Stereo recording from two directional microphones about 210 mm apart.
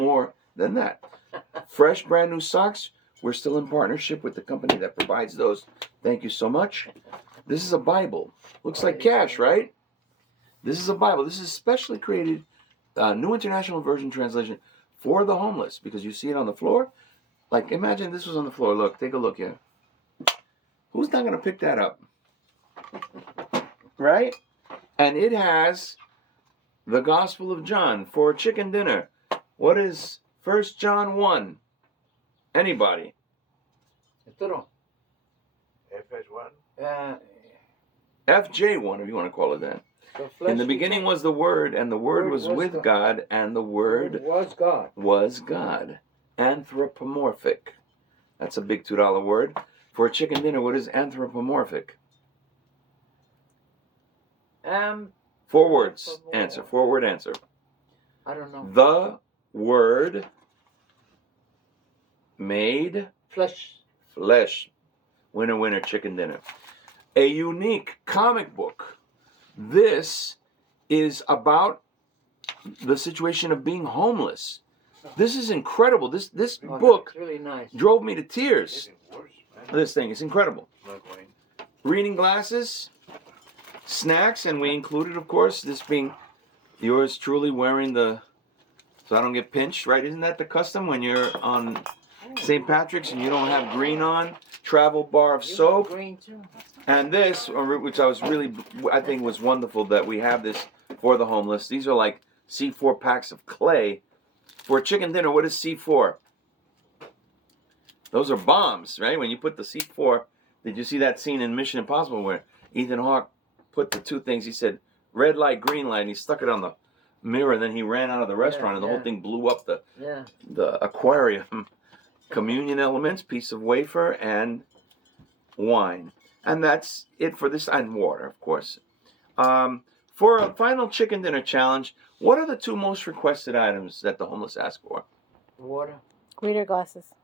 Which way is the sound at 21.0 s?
55° left (ahead or behind).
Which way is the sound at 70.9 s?
20° left (ahead or behind).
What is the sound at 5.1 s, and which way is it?
Speech, 20° left (ahead or behind).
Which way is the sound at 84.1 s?
25° left (ahead or behind).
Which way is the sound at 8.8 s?
25° left (ahead or behind).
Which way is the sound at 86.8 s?
25° left (ahead or behind).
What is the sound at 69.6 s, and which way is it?
Speech, 20° left (ahead or behind).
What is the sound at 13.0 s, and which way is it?
Speech, 20° left (ahead or behind).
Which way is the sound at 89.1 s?
25° left (ahead or behind).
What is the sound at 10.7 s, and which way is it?
Speech, 20° left (ahead or behind).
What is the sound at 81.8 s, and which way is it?
Speech, 25° left (ahead or behind).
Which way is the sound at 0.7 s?
25° left (ahead or behind).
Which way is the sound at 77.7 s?
25° left (ahead or behind).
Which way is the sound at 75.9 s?
20° left (ahead or behind).